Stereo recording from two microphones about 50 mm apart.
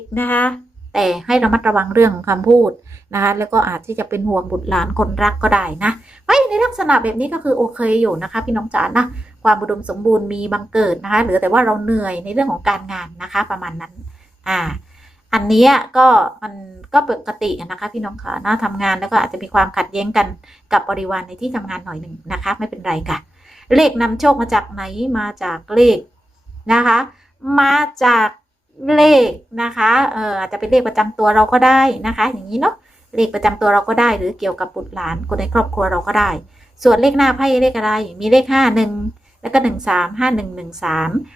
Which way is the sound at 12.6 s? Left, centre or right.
Centre.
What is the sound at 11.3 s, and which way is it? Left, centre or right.
A woman's voice, right.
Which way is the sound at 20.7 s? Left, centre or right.
Centre.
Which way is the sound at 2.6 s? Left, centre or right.
Right.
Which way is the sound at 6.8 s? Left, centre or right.
Right.